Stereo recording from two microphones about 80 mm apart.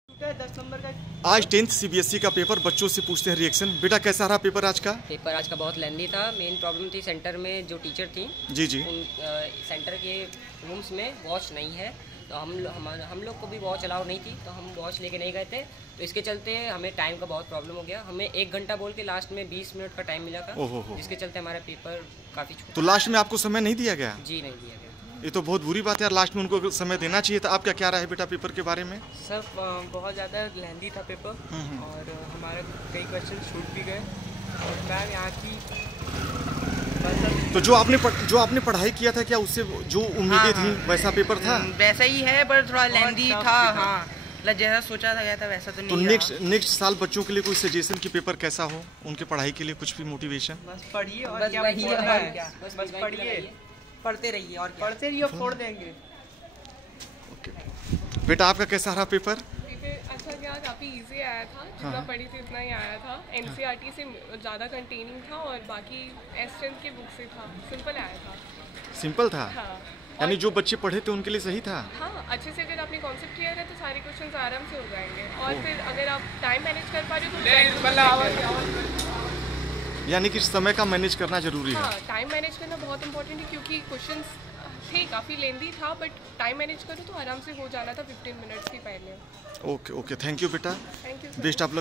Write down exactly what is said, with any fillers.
दस नंबर का आज टेंथ सीबीएसई का पेपर, बच्चों से पूछते हैं रिएक्शन। बेटा कैसा रहा पेपर आज का? पेपर आज का बहुत लेंदी था। मेन प्रॉब्लम थी सेंटर में जो टीचर थी जी जी उन आ, सेंटर के रूम्स में वॉच नहीं है, तो हम हम, हम लोग को भी वॉच अलाउ नहीं थी, तो हम वॉच लेके नहीं गए थे, तो इसके चलते हमें टाइम का बहुत प्रॉब्लम हो गया। हमें एक घंटा बोल के लास्ट में बीस मिनट का टाइम मिला था, जिसके चलते हमारा पेपर काफ़ी छूटा। तो लास्ट में आपको समय नहीं दिया गया? जी नहीं दिया गया। ये तो बहुत बुरी बात है यार, लास्ट में उनको समय देना चाहिए था। आपका क्या राय है बेटा पेपर के बारे में? सर बहुत ज़्यादा लेंदी था पेपर और हमारे कई क्वेश्चन छूट भी गए। और मैम यहाँ की तो जो आपने जो आपने पढ़ाई किया था, क्या उससे जो उम्मीदें थी वैसा पेपर था? वैसा ही है पर थोड़ा लेंदी था। हाँ, जैसा सोचा था गया था वैसा तो नहीं। तो नेक्स्ट नेक्स्ट साल बच्चों के लिए कोई सजेशन कि पेपर कैसा हो, उनके पढ़ाई के लिए कुछ भी मोटिवेशन? बस पढ़िए और क्या बस बस पढ़िए, पढ़ते रहिए और पढ़ते रहिए, फोड़ देंगे। ओके बेटा आपका कैसा रहा पेपर? अच्छा गया, काफ़ी इजी आया था, जितना हाँ। पढ़ी थी उतना ही आया था। एनसीईआरटी से ज़्यादा कंटेनिंग था और बाकी एस्टेंट की बुक से था, सिंपल आया था। सिंपल था हाँ। यानी जो बच्चे पढ़े थे उनके लिए सही था। हाँ, अच्छे से अगर आपने कॉन्सेप्ट क्लियर है तो सारे क्वेश्चंस आराम से हो जाएंगे। और फिर अगर आप टाइम मैनेज कर पा रहे हो तो यानी कि समय का मैनेज करना जरूरी है। हाँ, टाइम मैनेज करना बहुत इम्पोर्टेंट है, क्योंकि क्वेश्चंस थे काफ़ी लेंदी था, बट टाइम मैनेज करो तो आराम से हो जाना था फिफ्टीन मिनट्स ही पहले। ओके ओके, थैंक यू बेटा, thank you, best of luck.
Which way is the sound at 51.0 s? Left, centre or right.
Left.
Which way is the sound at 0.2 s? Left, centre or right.
Left.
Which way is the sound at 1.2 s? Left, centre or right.
Centre.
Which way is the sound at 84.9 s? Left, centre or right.
Left.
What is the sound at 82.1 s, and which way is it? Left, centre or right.
A woman's voice, left.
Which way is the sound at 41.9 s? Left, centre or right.
Left.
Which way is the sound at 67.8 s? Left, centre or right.
Left.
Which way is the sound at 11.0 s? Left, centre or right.
Left.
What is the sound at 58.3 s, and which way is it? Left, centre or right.
Speech, centre.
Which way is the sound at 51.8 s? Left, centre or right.
Left.